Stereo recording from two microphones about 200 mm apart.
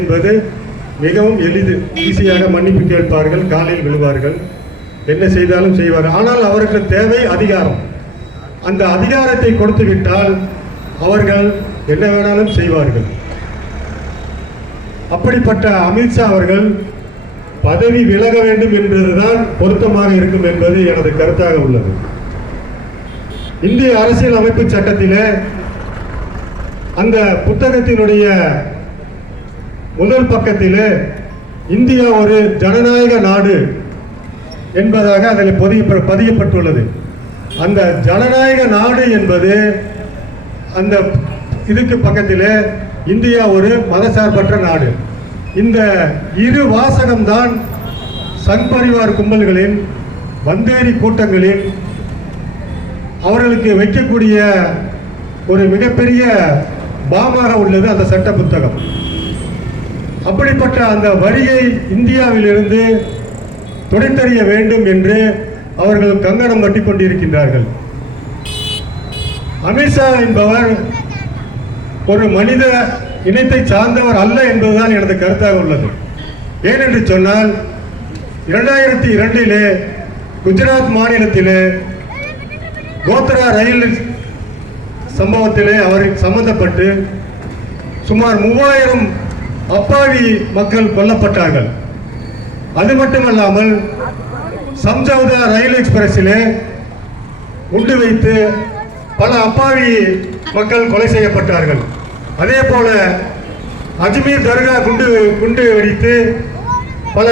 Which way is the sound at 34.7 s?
60° right (ahead or behind).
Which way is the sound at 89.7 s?
60° right (ahead or behind).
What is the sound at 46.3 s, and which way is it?
A man's voice, 60° right (ahead or behind).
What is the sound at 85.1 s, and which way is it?
A man's voice, 60° right (ahead or behind).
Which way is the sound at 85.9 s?
60° right (ahead or behind).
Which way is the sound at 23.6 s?
55° right (ahead or behind).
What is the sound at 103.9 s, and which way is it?
A man's voice, 55° right (ahead or behind).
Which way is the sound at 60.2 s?
60° right (ahead or behind).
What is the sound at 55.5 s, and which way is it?
A man's voice, 60° right (ahead or behind).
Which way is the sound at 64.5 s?
60° right (ahead or behind).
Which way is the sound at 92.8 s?
55° right (ahead or behind).